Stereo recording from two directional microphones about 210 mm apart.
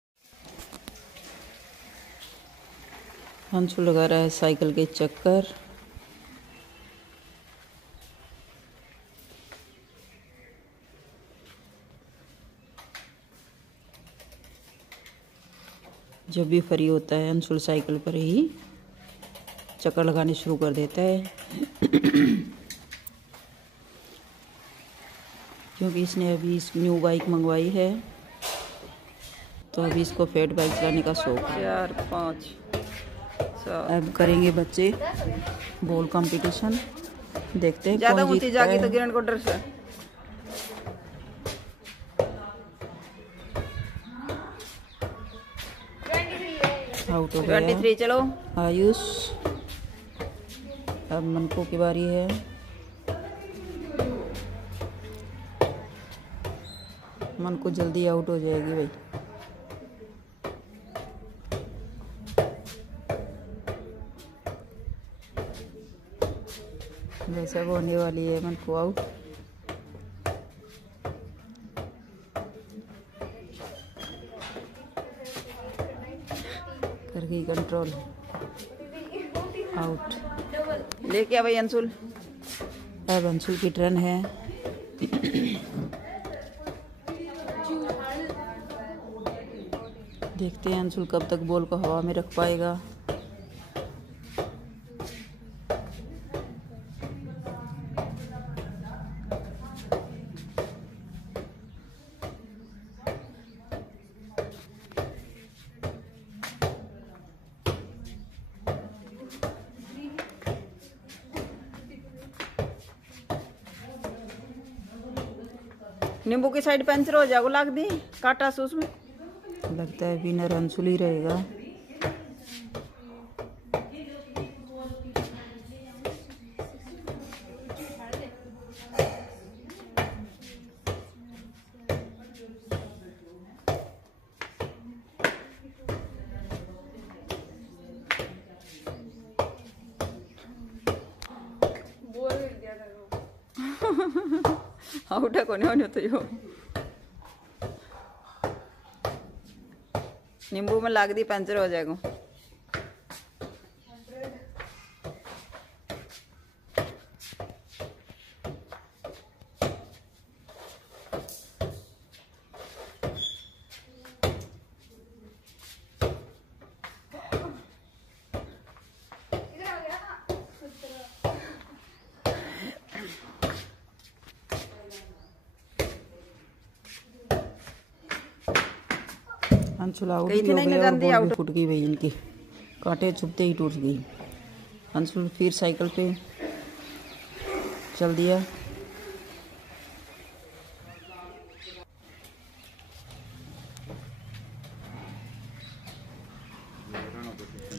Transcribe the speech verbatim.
अंशु लगा रहा है साइकिल के चक्कर। जब भी फ्री होता है अंशुल साइकिल पर ही चक्कर लगाने शुरू कर देता है क्योंकि इसने अभी इस न्यू बाइक मंगवाई है तो अभी इसको फैट बाइक चलाने का शौक है। चार पाँच अब करेंगे बच्चे बॉल कंपटीशन, देखते हैं ज्यादा ऊंची जागी तो गिरने को डर से। आउट हो गया तेईस। चलो आयुष, अब मनपो की बारी है। मन को जल्दी आउट हो जाएगी भाई। वैसे वो होने वाली है मन को आउट। कर गई कंट्रोल, आउट। लेके आ भाई अंशुल। अब अंशुल की टर्न है। देखते हैं अंशुल कब तक बॉल को हवा में रख पाएगा। नींबू की साइड पंचर हो जाएगा, लग दी काटा से उसमें। लगता है विनर अंशुल ही रहेगा। आउट कोने होने तो यो नींबू में लाग दी पंचर हो जाएगा। अंशुल आउट हो गया, बॉल फूट गई भाई इनकी, कांटे चुभते ही टूट गई। अंशुल फिर साइकिल पे चल दिया।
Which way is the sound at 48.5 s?
25° right (ahead or behind).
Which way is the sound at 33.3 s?
Centre (ahead or behind).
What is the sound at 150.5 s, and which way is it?
Speech, centre (ahead or behind).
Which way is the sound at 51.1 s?
20° right (ahead or behind).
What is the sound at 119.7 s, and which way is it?
Speech, 15° right (ahead or behind).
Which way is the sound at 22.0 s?
45° right (ahead or behind).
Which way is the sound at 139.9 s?
Centre (ahead or behind).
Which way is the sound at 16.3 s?
30° right (ahead or behind).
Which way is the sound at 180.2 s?
Centre (ahead or behind).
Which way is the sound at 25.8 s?
25° right (ahead or behind).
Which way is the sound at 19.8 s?
30° right (ahead or behind).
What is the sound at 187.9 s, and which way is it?
Speech, 15° right (ahead or behind).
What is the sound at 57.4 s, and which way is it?
Speech, 20° right (ahead or behind).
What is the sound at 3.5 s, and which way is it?
Speech, 25° right (ahead or behind).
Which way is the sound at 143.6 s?
Centre (ahead or behind).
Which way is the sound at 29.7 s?
30° right (ahead or behind).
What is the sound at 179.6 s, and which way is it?
Speech, 10° right (ahead or behind).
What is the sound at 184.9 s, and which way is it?
Speech, 20° right (ahead or behind).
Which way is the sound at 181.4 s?
15° right (ahead or behind).